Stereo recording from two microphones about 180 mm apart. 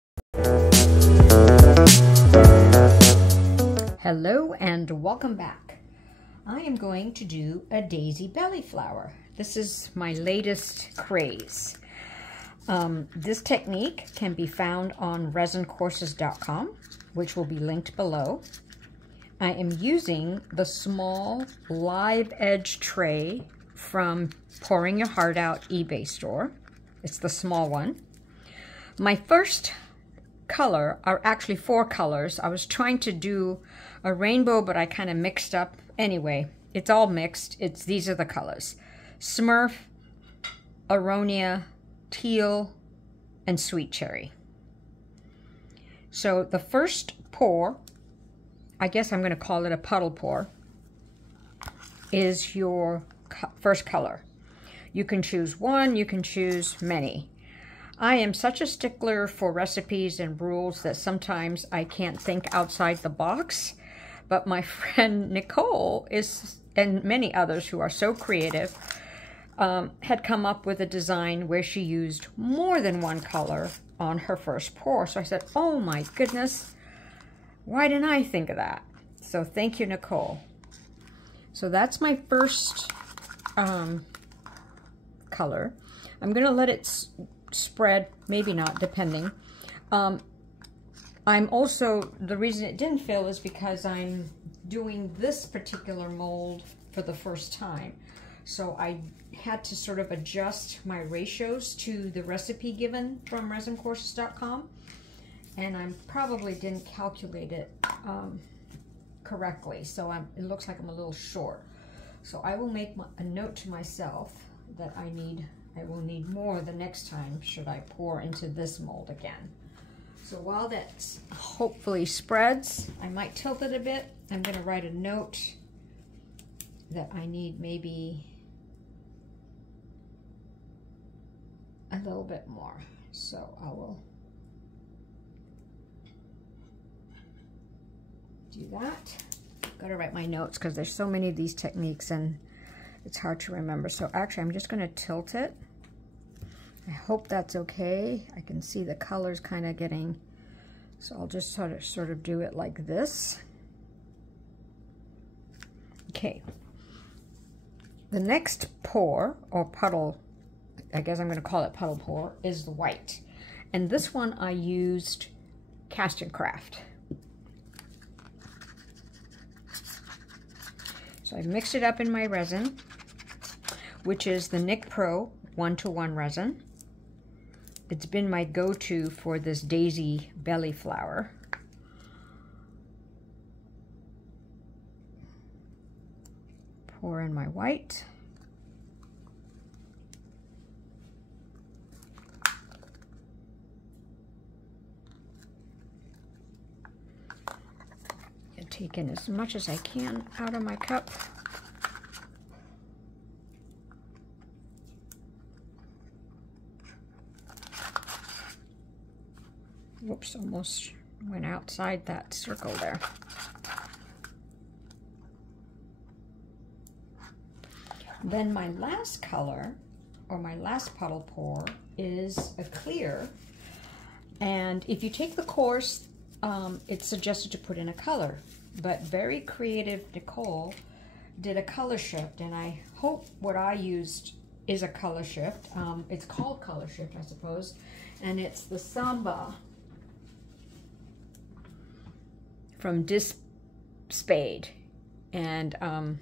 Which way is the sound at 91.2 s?
25° right (ahead or behind).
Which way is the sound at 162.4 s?
50° left (ahead or behind).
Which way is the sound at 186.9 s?
15° left (ahead or behind).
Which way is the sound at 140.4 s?
5° left (ahead or behind).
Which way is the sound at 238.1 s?
45° left (ahead or behind).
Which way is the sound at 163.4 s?
20° left (ahead or behind).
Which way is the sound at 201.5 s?
10° right (ahead or behind).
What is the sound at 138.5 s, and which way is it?
Speech, 55° left (ahead or behind).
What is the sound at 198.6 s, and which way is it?
Speech, 5° left (ahead or behind).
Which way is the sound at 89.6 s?
25° right (ahead or behind).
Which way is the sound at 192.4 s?
10° right (ahead or behind).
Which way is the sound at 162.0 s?
30° left (ahead or behind).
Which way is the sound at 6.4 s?
55° left (ahead or behind).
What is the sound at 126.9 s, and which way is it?
Speech, 45° left (ahead or behind).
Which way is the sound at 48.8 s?
5° left (ahead or behind).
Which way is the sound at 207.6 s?
10° right (ahead or behind).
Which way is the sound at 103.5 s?
60° left (ahead or behind).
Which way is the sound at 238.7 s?
15° left (ahead or behind).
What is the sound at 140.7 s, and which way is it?
Speech, 15° right (ahead or behind).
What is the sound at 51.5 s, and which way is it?
Speech, 10° right (ahead or behind).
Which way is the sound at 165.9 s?
10° right (ahead or behind).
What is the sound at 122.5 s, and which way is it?
Speech, 30° left (ahead or behind).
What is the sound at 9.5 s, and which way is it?
Speech, 30° left (ahead or behind).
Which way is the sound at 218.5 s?
45° left (ahead or behind).